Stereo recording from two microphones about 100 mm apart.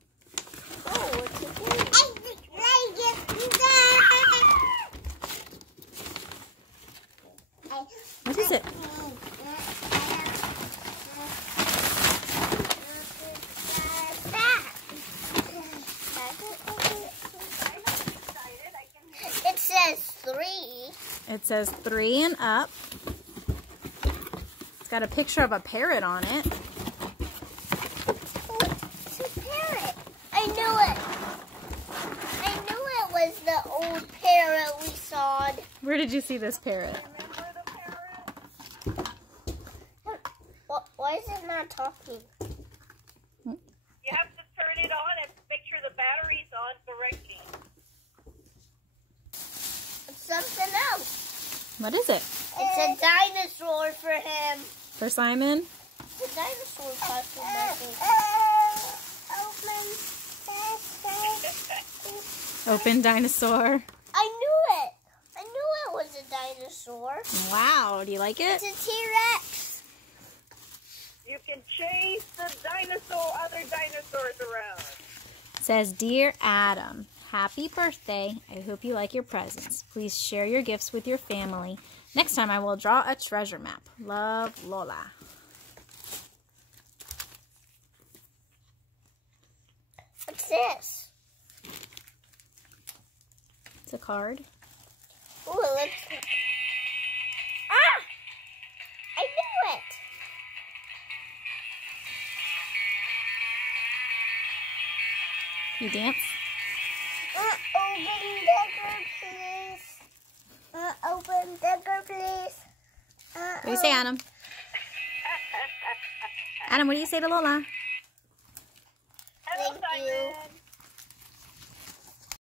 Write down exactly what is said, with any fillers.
Oh, what's it doing? What is it? It says three. It says three and up. It's got a picture of a parrot on it. Oh, it's a parrot. I knew it. I knew it was the old parrot we saw. Where did you see this parrot? Why is it not talking? You have to turn it on and make sure the battery's on correctly. It's something else. What is it? It's a dinosaur for him. For Simon? It's a dinosaur costume, I think. Open dinosaur. I knew it. I knew it was a dinosaur. Wow, do you like it? It's a T-Rex. You can chase the dinosaur, other dinosaurs around. It says, Dear Adam, happy birthday. I hope you like your presents. Please share your gifts with your family. Next time I will draw a treasure map. Love, Lola. What's this? It's a card. Oh, it looks... Ah! I knew it! You dance? Uh, open digger, please. Uh, open digger, please. Uh, what do you say, Adam? Adam, what do you say to Lola? Hello, Thank Simon. You.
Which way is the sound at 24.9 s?
35° left (ahead or behind).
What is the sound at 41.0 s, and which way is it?
A child's voice, 30° right (ahead or behind).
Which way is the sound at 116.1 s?
15° left (ahead or behind).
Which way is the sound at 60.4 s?
40° left (ahead or behind).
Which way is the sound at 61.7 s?
90° right.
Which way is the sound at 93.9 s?
70° left (ahead or behind).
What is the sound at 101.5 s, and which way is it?
Music, centre (ahead or behind).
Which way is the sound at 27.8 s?
55° left (ahead or behind).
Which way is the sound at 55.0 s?
60° right (ahead or behind).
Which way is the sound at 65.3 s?
Centre (ahead or behind).